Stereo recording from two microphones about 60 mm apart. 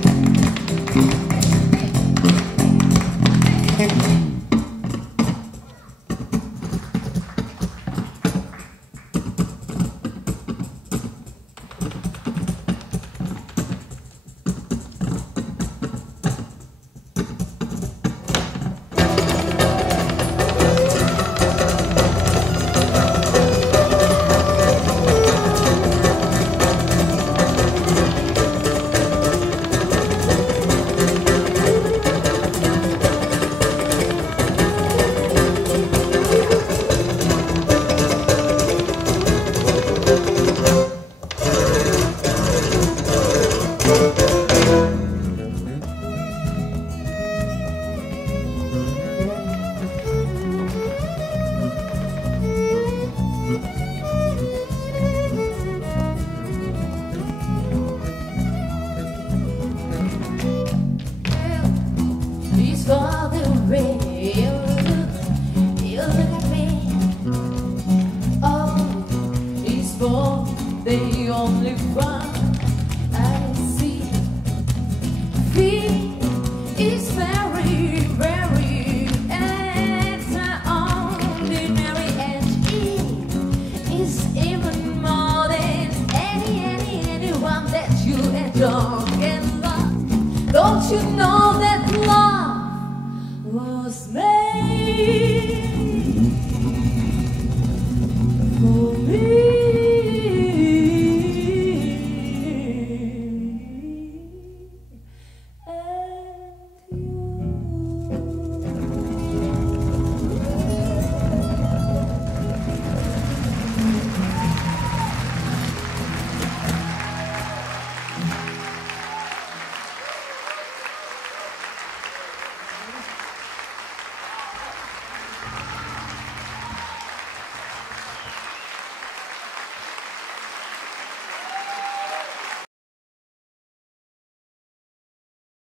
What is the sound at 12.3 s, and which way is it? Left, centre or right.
Music, centre.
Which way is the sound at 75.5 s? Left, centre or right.
Centre.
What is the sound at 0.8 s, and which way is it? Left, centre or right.
Music, left.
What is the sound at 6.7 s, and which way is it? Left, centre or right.
Clip-clop, centre.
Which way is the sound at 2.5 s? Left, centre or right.
Left.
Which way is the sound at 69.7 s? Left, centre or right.
Centre.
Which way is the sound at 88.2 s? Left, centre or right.
Centre.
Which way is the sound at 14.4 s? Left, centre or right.
Left.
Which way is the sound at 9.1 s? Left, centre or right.
Centre.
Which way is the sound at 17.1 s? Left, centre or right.
Centre.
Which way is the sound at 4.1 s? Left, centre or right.
Centre.